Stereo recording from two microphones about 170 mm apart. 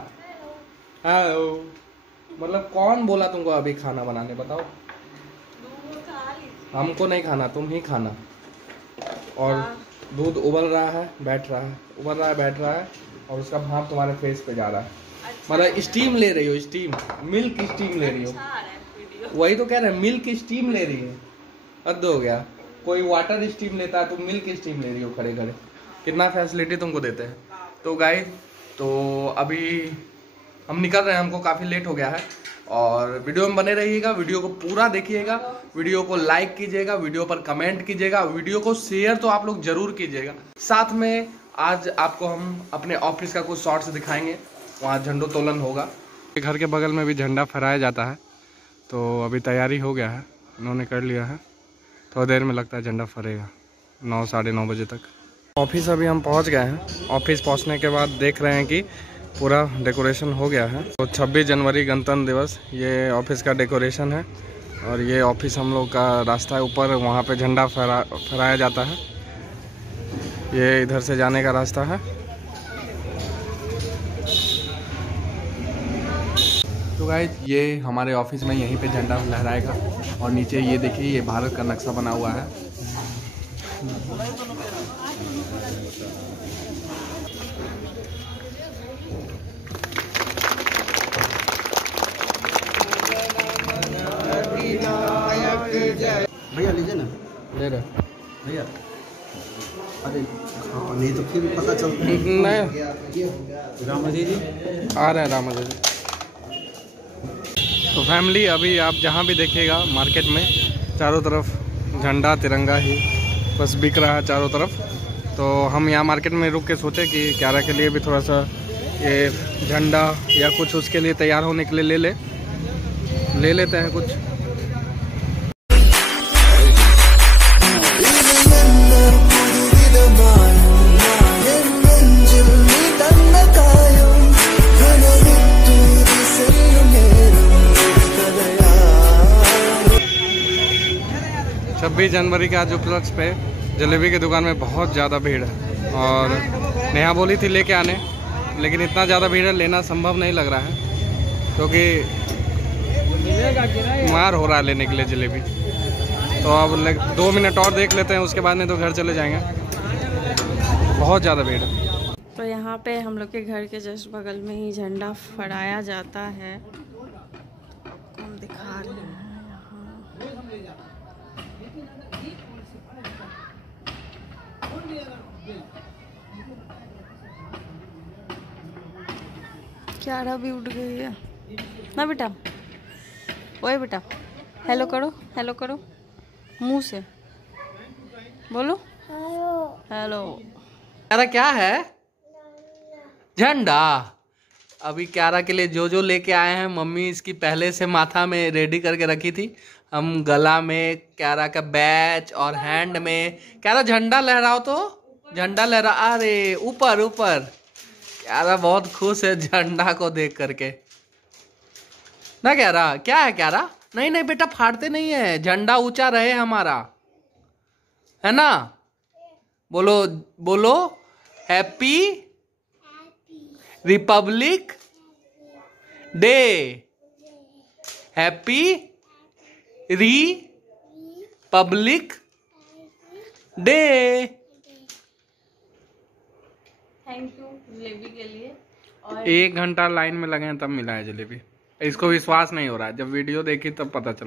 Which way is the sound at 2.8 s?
40° right (ahead or behind).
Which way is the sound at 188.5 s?
15° left (ahead or behind).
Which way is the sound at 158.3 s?
10° right (ahead or behind).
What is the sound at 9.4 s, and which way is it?
Speech, 35° right (ahead or behind).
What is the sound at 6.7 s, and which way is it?
A man's voice, 40° right (ahead or behind).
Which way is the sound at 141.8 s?
5° right (ahead or behind).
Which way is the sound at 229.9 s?
Centre (ahead or behind).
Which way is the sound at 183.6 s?
20° left (ahead or behind).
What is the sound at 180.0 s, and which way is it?
A woman's voice, 15° left (ahead or behind).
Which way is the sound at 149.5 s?
15° right (ahead or behind).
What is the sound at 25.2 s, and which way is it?
A man's voice, 35° right (ahead or behind).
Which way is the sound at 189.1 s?
30° left (ahead or behind).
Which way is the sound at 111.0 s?
15° left (ahead or behind).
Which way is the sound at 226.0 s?
Centre (ahead or behind).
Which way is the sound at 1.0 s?
35° right (ahead or behind).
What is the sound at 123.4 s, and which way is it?
Speech, 5° right (ahead or behind).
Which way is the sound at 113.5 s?
25° left (ahead or behind).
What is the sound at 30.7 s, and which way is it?
A man's voice, centre (ahead or behind).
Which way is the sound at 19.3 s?
40° right (ahead or behind).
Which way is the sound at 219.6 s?
Centre (ahead or behind).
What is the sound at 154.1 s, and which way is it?
Speech, centre (ahead or behind).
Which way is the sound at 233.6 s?
Centre (ahead or behind).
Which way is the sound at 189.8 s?
15° left (ahead or behind).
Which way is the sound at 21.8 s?
40° right (ahead or behind).